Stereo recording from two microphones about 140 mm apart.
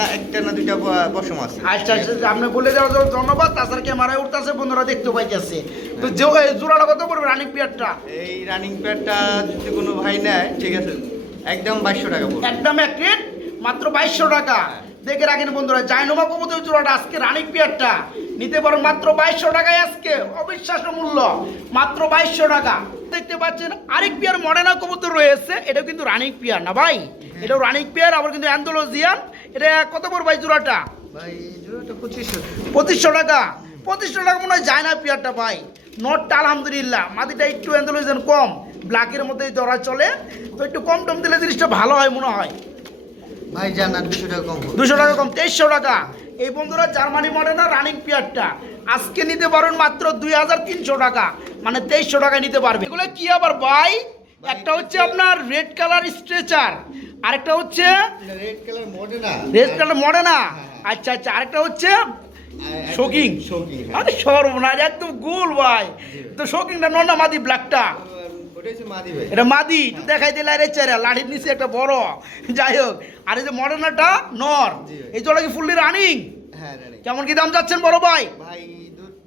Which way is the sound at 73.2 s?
5° right (ahead or behind).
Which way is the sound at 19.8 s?
10° left (ahead or behind).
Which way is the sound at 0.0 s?
20° right (ahead or behind).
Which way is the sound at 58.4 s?
65° right (ahead or behind).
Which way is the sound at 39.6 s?
10° left (ahead or behind).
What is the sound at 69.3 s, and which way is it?
A man's voice, 15° right (ahead or behind).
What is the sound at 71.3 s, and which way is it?
Speech, 30° right (ahead or behind).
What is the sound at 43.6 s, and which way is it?
Speech, centre (ahead or behind).